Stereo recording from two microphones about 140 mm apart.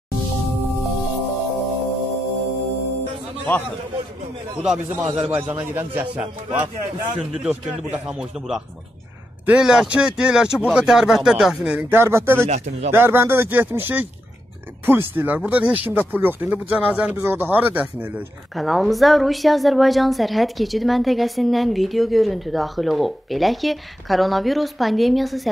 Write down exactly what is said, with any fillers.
Baxın, bu da bizim Azərbaycana gedən cəsəd. Bax, üç gündür, dörd gündür burada xamojunu buraxmır. Deyirlər ki, deyirlər ki, burada Dərbətdə dəfn edin. Dərbətdə də, Dərbəndə də getmişik, pul istəyirlər. Burada da heç kimdə pul yoxdur. İndi bu cənazəni biz orada harada dəfn edirik? Kanalımıza Rusiya-Azərbaycan sərhəd keçid məntəqəsindən video görüntü daxil olub. Belə ki, koronavirus pandemiyası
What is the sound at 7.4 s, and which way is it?
Speech, 5° right (ahead or behind).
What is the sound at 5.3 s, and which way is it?
Speech, 15° right (ahead or behind).